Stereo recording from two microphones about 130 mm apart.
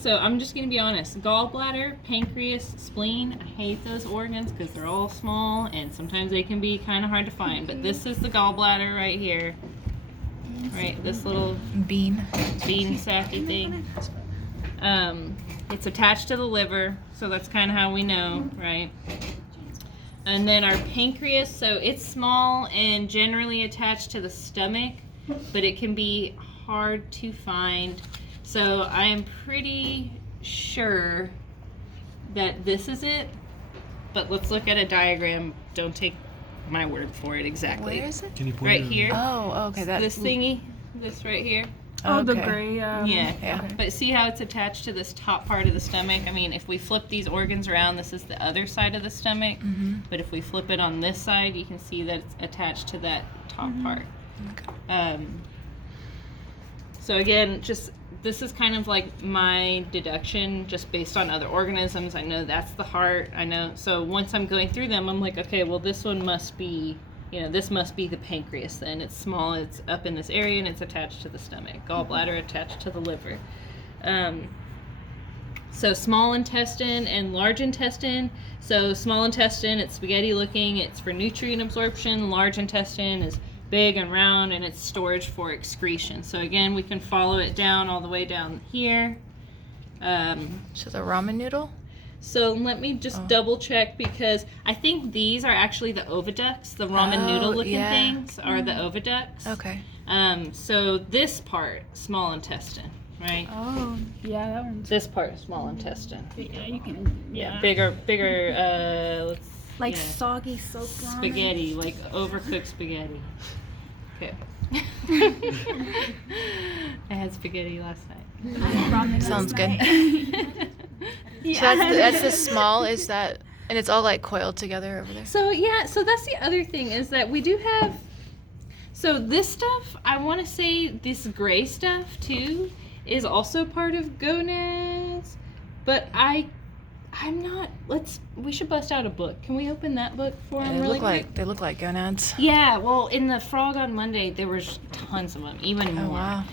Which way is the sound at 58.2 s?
45° left (ahead or behind).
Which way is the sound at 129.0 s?
35° left (ahead or behind).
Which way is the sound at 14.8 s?
40° left (ahead or behind).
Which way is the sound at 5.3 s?
60° left (ahead or behind).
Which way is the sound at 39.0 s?
15° right (ahead or behind).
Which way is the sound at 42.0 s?
15° right (ahead or behind).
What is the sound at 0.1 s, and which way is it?
A woman's voice, 40° left (ahead or behind).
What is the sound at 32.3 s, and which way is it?
A woman's voice, 40° left (ahead or behind).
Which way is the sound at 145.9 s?
5° right (ahead or behind).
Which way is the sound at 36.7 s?
80° left.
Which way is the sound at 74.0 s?
35° left (ahead or behind).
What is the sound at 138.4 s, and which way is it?
Speech, 45° left (ahead or behind).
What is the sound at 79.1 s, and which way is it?
Speech, 40° left (ahead or behind).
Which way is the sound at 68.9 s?
45° left (ahead or behind).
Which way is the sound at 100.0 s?
45° left (ahead or behind).